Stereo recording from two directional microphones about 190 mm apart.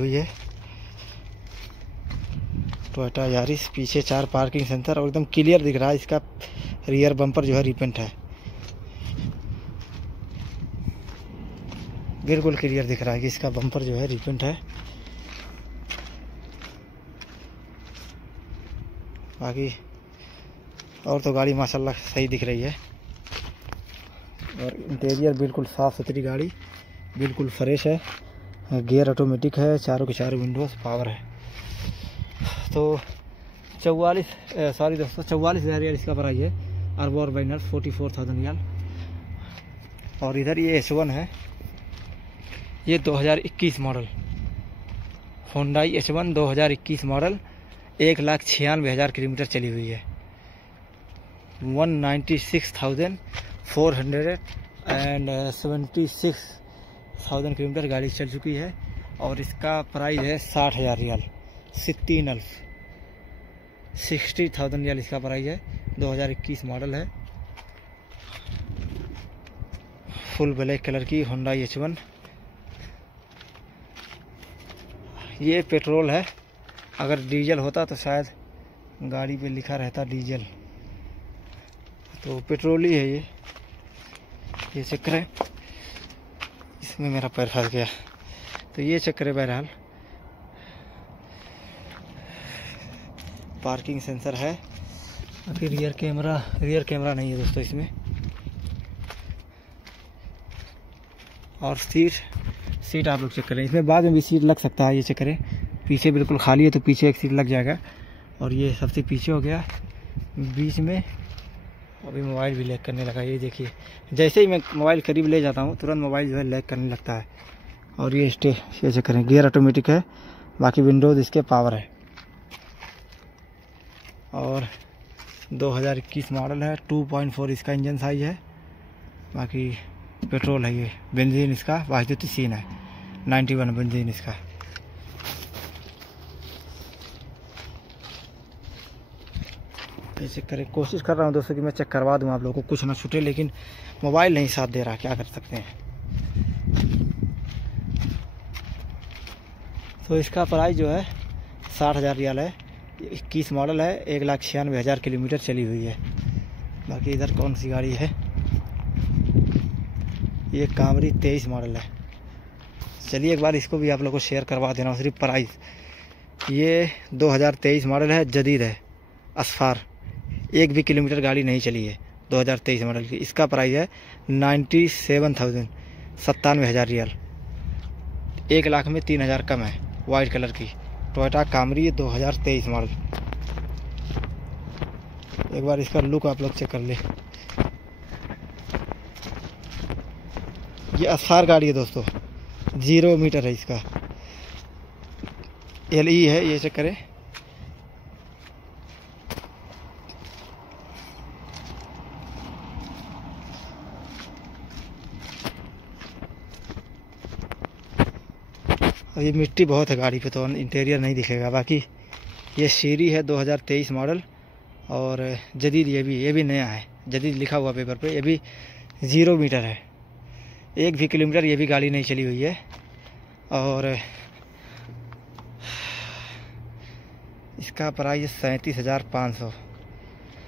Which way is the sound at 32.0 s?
Centre (ahead or behind).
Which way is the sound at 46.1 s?
10° left (ahead or behind).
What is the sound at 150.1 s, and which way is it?
Speech, 5° left (ahead or behind).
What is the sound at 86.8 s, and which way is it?
Speech, 15° left (ahead or behind).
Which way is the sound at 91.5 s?
10° left (ahead or behind).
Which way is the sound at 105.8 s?
60° left (ahead or behind).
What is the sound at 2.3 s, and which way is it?
Speech, 5° left (ahead or behind).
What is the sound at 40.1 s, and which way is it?
Speech, 15° left (ahead or behind).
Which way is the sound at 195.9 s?
5° left (ahead or behind).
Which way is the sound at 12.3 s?
15° left (ahead or behind).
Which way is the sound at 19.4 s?
10° left (ahead or behind).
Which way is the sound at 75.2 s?
10° left (ahead or behind).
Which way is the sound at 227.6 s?
10° left (ahead or behind).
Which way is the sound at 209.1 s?
10° left (ahead or behind).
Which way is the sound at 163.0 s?
5° left (ahead or behind).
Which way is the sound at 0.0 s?
15° left (ahead or behind).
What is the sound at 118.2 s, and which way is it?
Speech, 30° left (ahead or behind).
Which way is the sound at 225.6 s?
Centre (ahead or behind).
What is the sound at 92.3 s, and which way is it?
Rub, 10° left (ahead or behind).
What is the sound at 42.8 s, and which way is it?
Speech, 5° left (ahead or behind).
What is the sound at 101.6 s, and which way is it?
Speech, 10° left (ahead or behind).